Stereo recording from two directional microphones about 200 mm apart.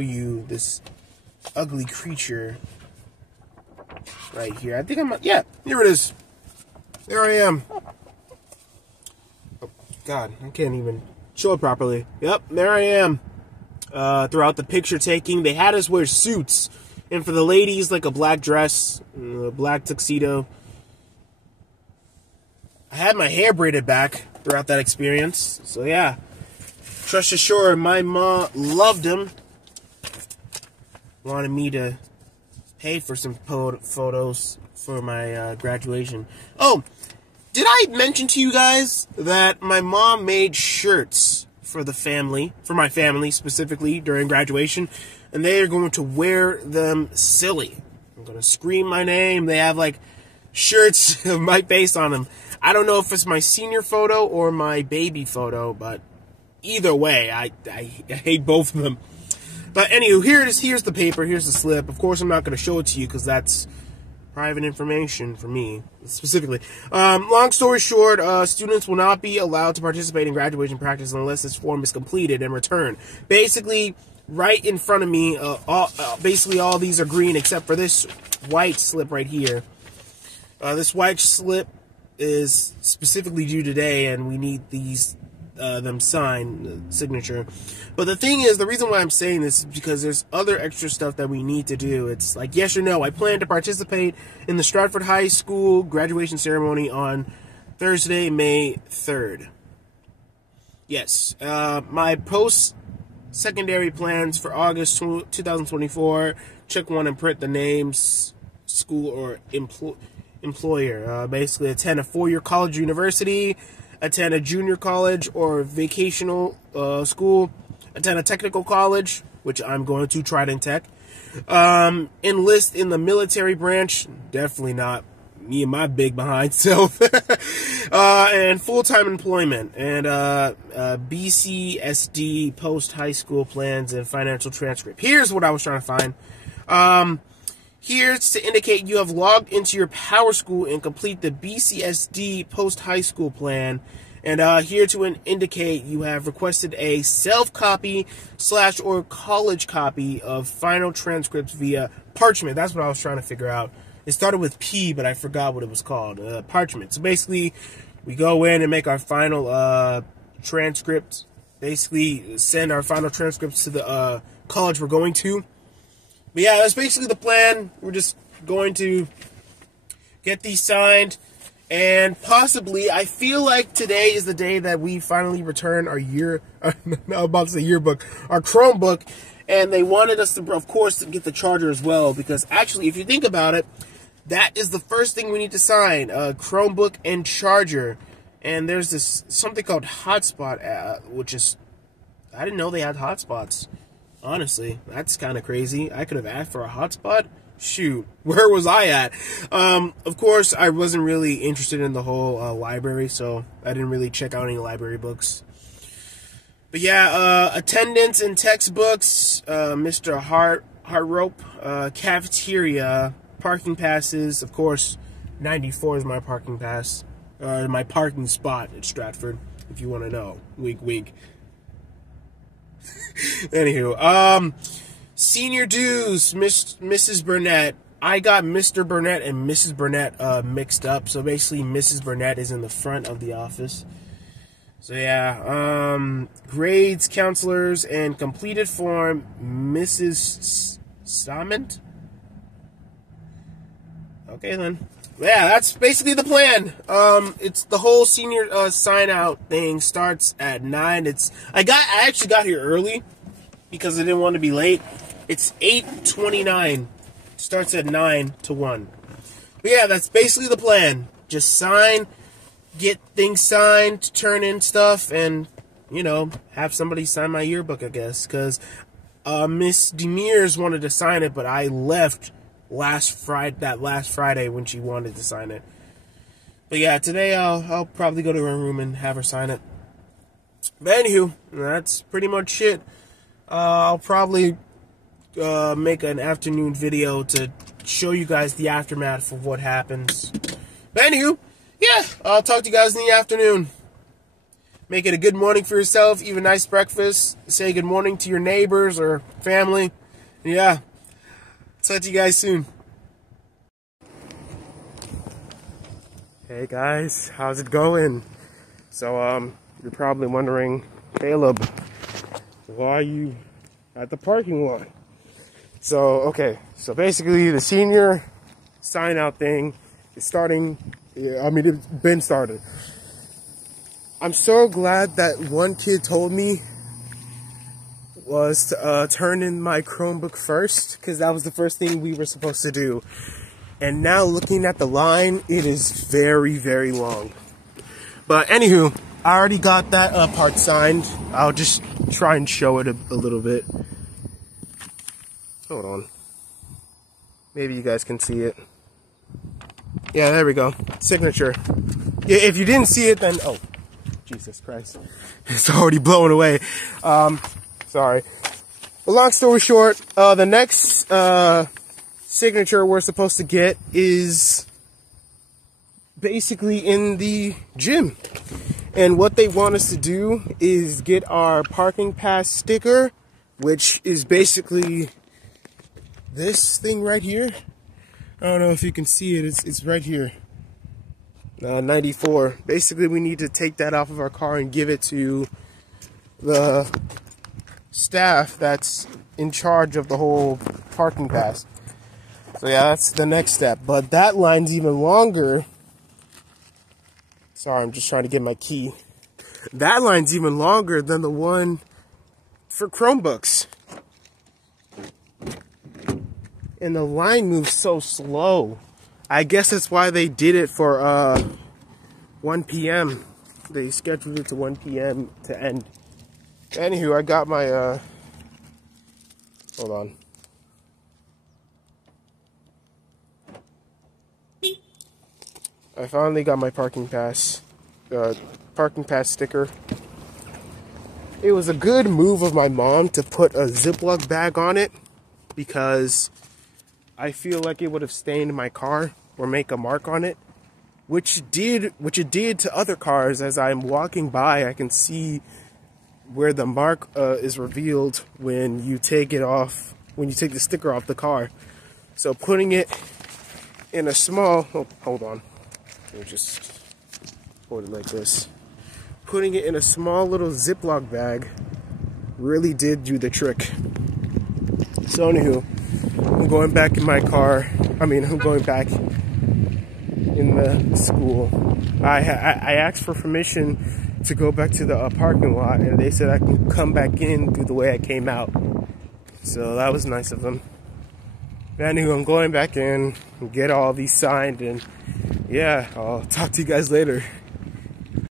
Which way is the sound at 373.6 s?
15° right (ahead or behind).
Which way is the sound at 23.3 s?
10° left (ahead or behind).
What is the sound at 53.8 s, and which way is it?
Speech, 5° left (ahead or behind).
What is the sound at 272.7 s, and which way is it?
Speech, 10° left (ahead or behind).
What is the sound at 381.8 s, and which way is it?
Speech, 15° left (ahead or behind).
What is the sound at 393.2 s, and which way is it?
Speech, 25° left (ahead or behind).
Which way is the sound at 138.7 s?
5° left (ahead or behind).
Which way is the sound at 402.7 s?
10° left (ahead or behind).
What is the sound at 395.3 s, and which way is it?
Speech, 25° left (ahead or behind).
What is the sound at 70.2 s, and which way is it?
Speech, 10° left (ahead or behind).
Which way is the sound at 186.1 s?
10° left (ahead or behind).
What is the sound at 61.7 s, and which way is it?
Speech, 10° left (ahead or behind).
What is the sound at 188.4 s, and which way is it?
Speech, 10° left (ahead or behind).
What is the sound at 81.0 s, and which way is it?
Speech, centre (ahead or behind).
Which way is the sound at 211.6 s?
5° left (ahead or behind).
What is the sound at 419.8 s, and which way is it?
Speech, 25° left (ahead or behind).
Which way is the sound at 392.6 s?
5° left (ahead or behind).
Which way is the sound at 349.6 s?
30° left (ahead or behind).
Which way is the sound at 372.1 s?
5° left (ahead or behind).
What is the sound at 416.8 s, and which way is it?
Speech, 5° left (ahead or behind).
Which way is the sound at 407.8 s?
10° left (ahead or behind).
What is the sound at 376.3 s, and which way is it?
Speech, 15° left (ahead or behind).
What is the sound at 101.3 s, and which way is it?
Speech, 5° left (ahead or behind).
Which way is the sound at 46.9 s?
Centre (ahead or behind).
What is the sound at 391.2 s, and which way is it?
Speech, 20° left (ahead or behind).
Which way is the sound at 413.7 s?
25° left (ahead or behind).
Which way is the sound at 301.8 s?
5° left (ahead or behind).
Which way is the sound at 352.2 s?
Centre (ahead or behind).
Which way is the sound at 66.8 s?
5° left (ahead or behind).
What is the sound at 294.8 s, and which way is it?
Speech, 5° left (ahead or behind).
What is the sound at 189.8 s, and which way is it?
Speech, 5° left (ahead or behind).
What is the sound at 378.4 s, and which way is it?
Speech, 50° left (ahead or behind).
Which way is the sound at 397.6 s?
30° left (ahead or behind).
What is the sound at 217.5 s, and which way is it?
Speech, centre (ahead or behind).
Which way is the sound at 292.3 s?
5° left (ahead or behind).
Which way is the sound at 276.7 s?
Centre (ahead or behind).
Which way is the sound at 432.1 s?
25° left (ahead or behind).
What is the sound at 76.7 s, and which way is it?
Speech, 20° left (ahead or behind).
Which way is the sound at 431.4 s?
5° right (ahead or behind).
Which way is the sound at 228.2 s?
5° left (ahead or behind).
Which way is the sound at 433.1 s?
15° left (ahead or behind).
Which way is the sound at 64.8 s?
5° left (ahead or behind).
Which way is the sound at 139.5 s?
5° left (ahead or behind).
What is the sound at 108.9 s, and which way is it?
Speech, centre (ahead or behind).